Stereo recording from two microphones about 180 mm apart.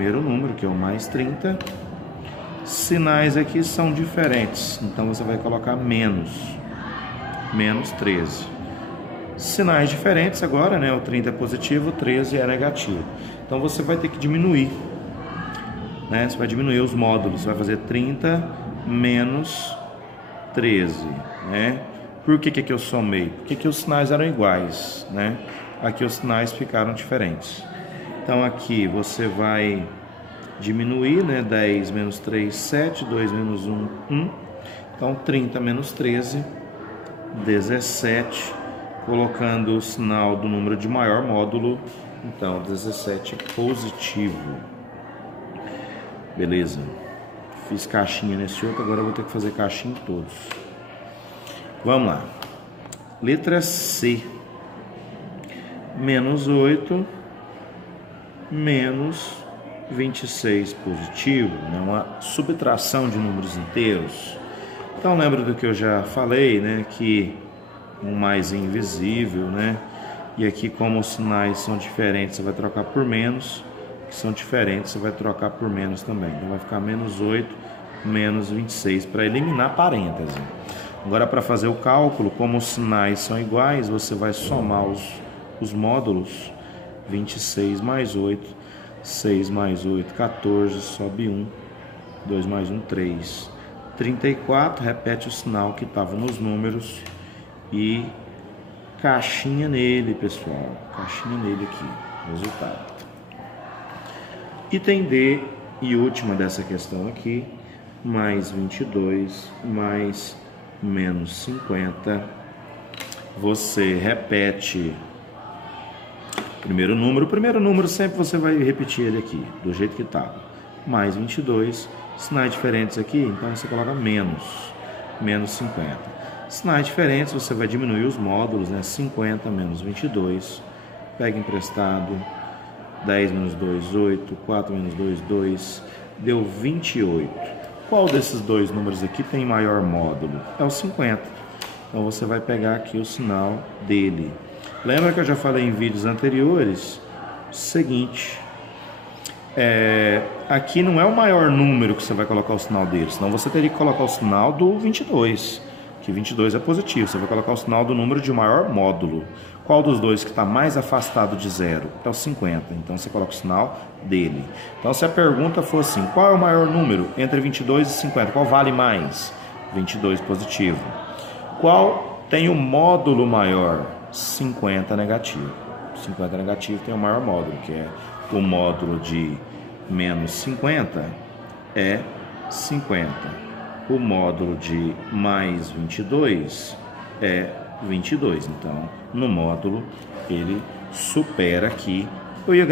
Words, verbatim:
primeiro número, que é o mais trinta. Sinais aqui são diferentes, então você vai colocar menos, menos treze. Sinais diferentes agora, né? O trinta é positivo, o treze é negativo. Então você vai ter que diminuir, né? Você vai diminuir os módulos, você vai fazer trinta menos treze, né? Por que que aqui eu somei? Porque aqui os sinais eram iguais, né? Aqui os sinais ficaram diferentes. Então aqui você vai diminuir, né? dez menos três, sete, dois menos um, um. Então trinta menos treze, dezessete. Colocando o sinal do número de maior módulo, então dezessete é positivo. Beleza. Fiz caixinha nesse outro, agora eu vou ter que fazer caixinha em todos. Vamos lá. Letra C. Menos oito, menos vinte e seis positivo, né? Uma subtração de números inteiros. Então lembra do que eu já falei, né? Que um mais invisível, né? E aqui, como os sinais são diferentes, você vai trocar por menos. Que são diferentes, você vai trocar por menos também. Então vai ficar menos oito, menos vinte e seis, para eliminar parêntese. Agora, para fazer o cálculo, como os sinais são iguais, você vai somar os, os módulos. vinte e seis mais oito, seis mais oito, quatorze, sobe um, dois mais um, três. trinta e quatro, repete o sinal que estava nos números. E caixinha nele, pessoal. Caixinha nele aqui. Resultado. Item D e última dessa questão aqui. Mais vinte e dois, mais menos cinquenta. Você repete o primeiro número. O primeiro número sempre você vai repetir ele aqui, do jeito que estava. Mais vinte e dois. Sinais diferentes aqui, então você coloca menos. Menos cinquenta. Sinais diferentes, você vai diminuir os módulos, né? cinquenta menos vinte e dois, pega emprestado, dez menos dois, oito, quatro menos dois, dois, deu vinte e oito. Qual desses dois números aqui tem maior módulo? É o cinquenta. Então você vai pegar aqui o sinal dele. Lembra que eu já falei em vídeos anteriores? Seguinte, é, aqui não é o maior número que você vai colocar o sinal dele, senão você teria que colocar o sinal do vinte e dois. Que vinte e dois é positivo, você vai colocar o sinal do número de maior módulo. Qual dos dois que está mais afastado de zero? É o cinquenta, então você coloca o sinal dele. Então se a pergunta for assim, qual é o maior número entre vinte e dois e cinquenta? Qual vale mais? vinte e dois positivo. Qual tem o módulo maior? cinquenta negativo. cinquenta negativo tem o maior módulo, que é o módulo de menos cinquenta é cinquenta. O módulo de mais vinte e dois é vinte e dois. Então, no módulo, ele supera aqui. Eu ia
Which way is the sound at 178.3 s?
40° left (ahead or behind).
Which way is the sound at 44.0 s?
50° left (ahead or behind).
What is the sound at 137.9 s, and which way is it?
Speech, 40° left (ahead or behind).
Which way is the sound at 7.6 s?
50° left (ahead or behind).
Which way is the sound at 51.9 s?
45° left (ahead or behind).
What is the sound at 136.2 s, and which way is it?
Speech, 55° left (ahead or behind).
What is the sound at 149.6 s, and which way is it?
Speech, 45° left (ahead or behind).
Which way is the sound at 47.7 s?
50° left (ahead or behind).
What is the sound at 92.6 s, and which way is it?
Speech, 55° left (ahead or behind).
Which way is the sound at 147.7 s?
50° left (ahead or behind).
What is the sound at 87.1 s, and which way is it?
Speech, 55° left (ahead or behind).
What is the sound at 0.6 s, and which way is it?
Speech, 55° left (ahead or behind).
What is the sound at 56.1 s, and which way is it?
Speech, 60° left (ahead or behind).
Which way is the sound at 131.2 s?
55° left (ahead or behind).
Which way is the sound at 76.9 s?
55° left (ahead or behind).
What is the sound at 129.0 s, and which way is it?
A man's voice, 55° left (ahead or behind).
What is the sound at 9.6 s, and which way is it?
Speech, 50° left (ahead or behind).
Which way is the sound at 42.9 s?
35° left (ahead or behind).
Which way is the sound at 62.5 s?
45° left (ahead or behind).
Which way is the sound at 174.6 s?
40° left (ahead or behind).